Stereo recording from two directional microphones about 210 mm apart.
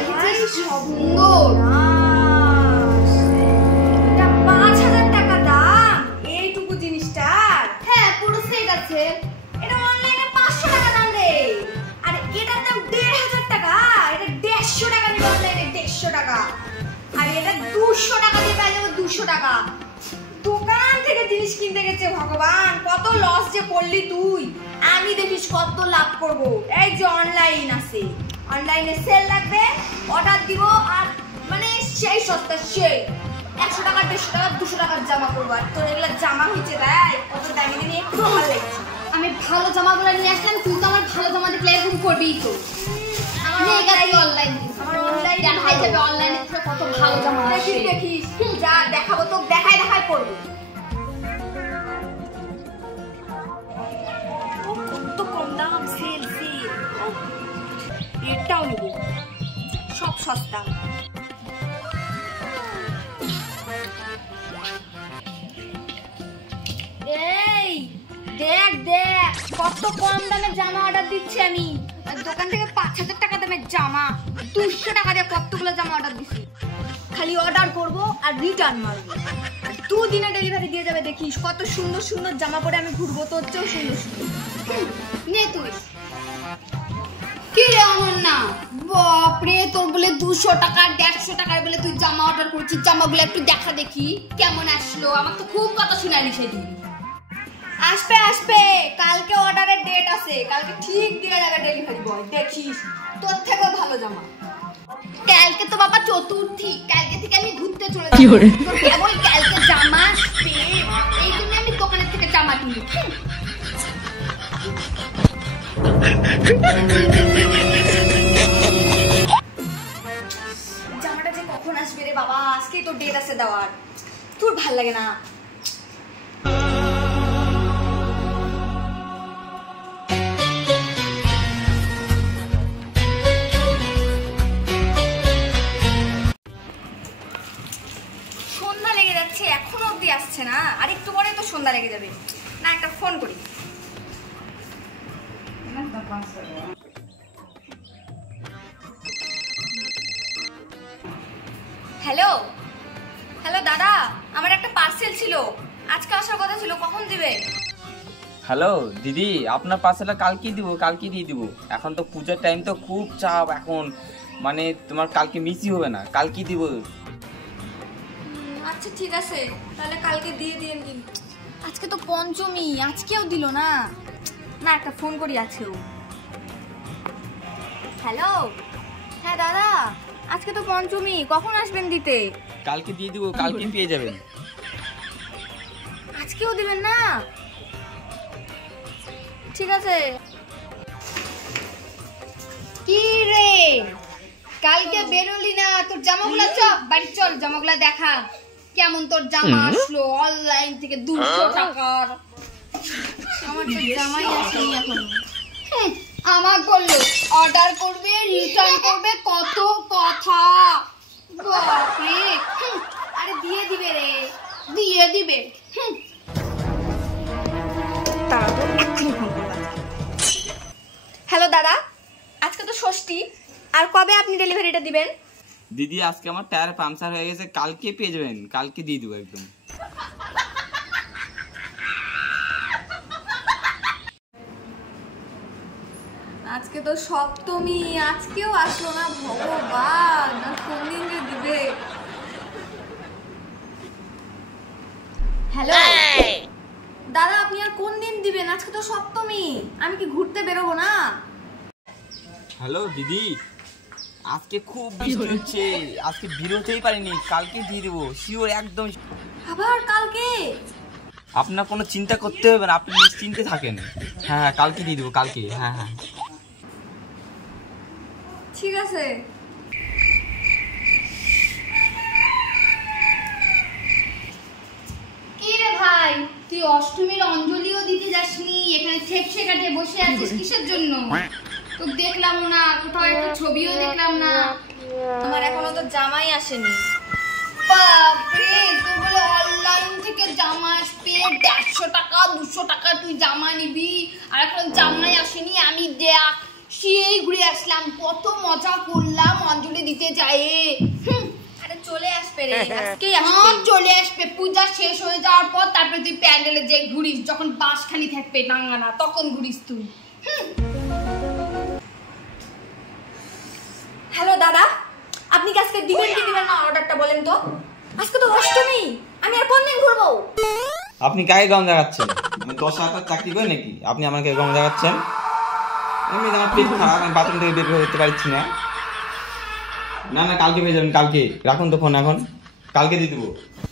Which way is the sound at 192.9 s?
35° left (ahead or behind).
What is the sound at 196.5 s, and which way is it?
A woman's voice, 15° left (ahead or behind).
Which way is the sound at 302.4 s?
5° left (ahead or behind).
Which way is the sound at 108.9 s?
15° left (ahead or behind).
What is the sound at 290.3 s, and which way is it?
A woman's voice, 15° left (ahead or behind).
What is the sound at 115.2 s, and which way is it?
Music, centre (ahead or behind).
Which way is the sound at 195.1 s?
15° left (ahead or behind).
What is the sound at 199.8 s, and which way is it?
A woman's voice, 15° left (ahead or behind).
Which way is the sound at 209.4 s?
Centre (ahead or behind).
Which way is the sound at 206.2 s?
20° left (ahead or behind).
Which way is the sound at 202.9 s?
Centre (ahead or behind).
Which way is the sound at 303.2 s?
30° left (ahead or behind).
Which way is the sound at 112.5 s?
Centre (ahead or behind).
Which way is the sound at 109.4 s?
Centre (ahead or behind).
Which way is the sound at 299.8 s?
15° left (ahead or behind).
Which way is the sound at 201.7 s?
20° left (ahead or behind).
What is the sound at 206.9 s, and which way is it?
Speech, centre (ahead or behind).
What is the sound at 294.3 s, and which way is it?
A woman's voice, 10° left (ahead or behind).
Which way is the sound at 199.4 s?
Centre (ahead or behind).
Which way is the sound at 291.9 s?
10° left (ahead or behind).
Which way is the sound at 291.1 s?
Centre (ahead or behind).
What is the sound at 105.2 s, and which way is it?
A woman's voice, 15° left (ahead or behind).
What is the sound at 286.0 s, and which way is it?
Music, 5° left (ahead or behind).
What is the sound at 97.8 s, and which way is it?
A woman's voice, 10° left (ahead or behind).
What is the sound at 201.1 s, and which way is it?
Speech, centre (ahead or behind).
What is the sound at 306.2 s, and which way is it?
A woman's voice, 10° left (ahead or behind).